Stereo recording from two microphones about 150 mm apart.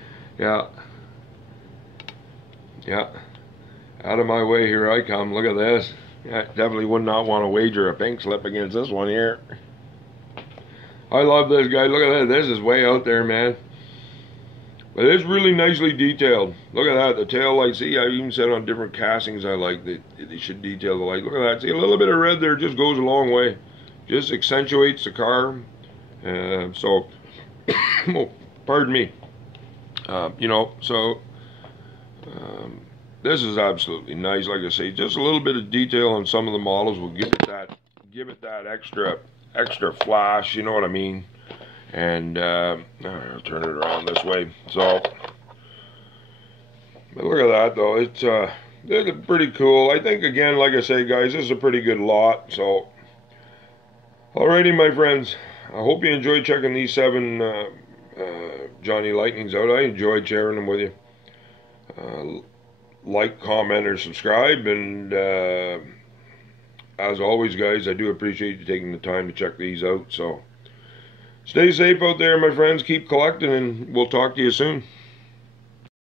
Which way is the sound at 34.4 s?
Centre (ahead or behind).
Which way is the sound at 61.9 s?
30° left (ahead or behind).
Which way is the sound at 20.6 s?
20° left (ahead or behind).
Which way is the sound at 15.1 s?
20° left (ahead or behind).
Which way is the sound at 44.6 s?
10° left (ahead or behind).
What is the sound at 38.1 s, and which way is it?
Speech, 15° left (ahead or behind).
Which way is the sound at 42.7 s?
35° left (ahead or behind).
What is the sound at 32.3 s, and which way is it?
Speech, 30° left (ahead or behind).